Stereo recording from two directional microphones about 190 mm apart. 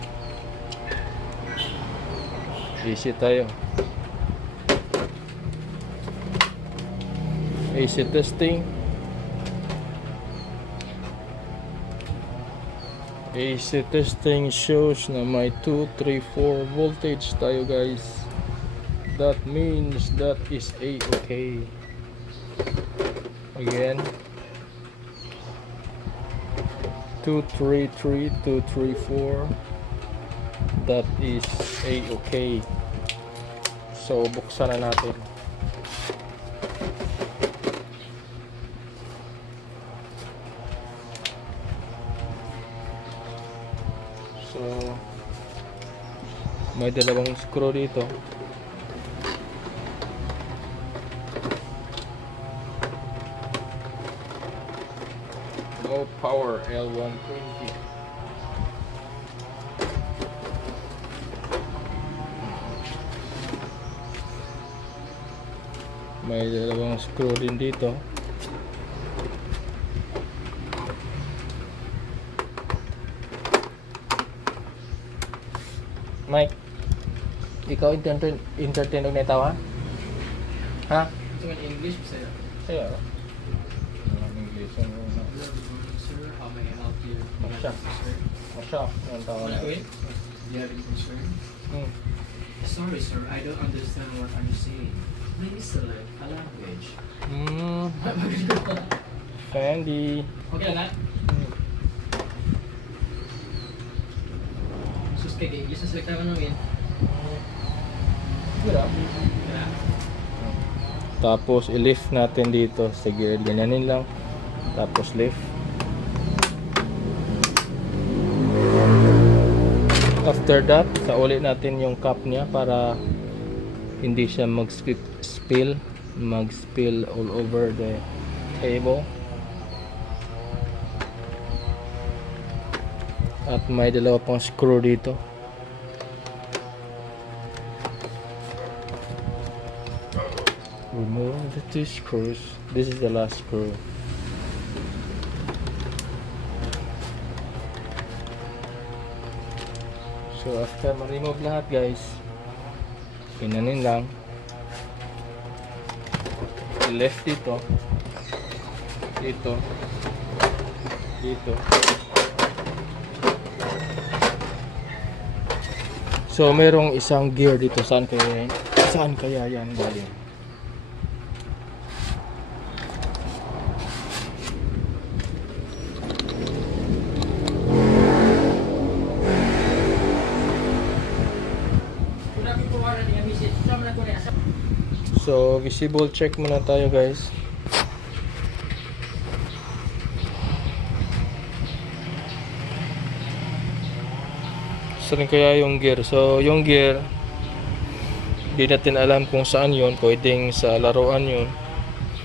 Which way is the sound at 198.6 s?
15° right (ahead or behind).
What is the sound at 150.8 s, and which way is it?
Speech, 5° left (ahead or behind).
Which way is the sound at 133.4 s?
15° left (ahead or behind).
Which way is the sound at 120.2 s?
15° left (ahead or behind).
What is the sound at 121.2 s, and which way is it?
Speech, 5° left (ahead or behind).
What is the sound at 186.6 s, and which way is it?
Speech, centre (ahead or behind).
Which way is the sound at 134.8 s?
5° left (ahead or behind).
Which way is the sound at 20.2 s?
5° left (ahead or behind).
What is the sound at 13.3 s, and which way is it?
Speech, 5° left (ahead or behind).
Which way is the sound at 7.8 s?
10° left (ahead or behind).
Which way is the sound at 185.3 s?
10° left (ahead or behind).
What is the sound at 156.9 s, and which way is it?
Speech, centre (ahead or behind).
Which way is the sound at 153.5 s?
5° left (ahead or behind).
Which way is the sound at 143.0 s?
10° left (ahead or behind).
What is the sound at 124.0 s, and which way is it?
Speech, 5° left (ahead or behind).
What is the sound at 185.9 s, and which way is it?
Speech, 10° right (ahead or behind).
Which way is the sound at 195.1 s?
5° right (ahead or behind).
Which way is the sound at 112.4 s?
20° left (ahead or behind).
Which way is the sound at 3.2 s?
Centre (ahead or behind).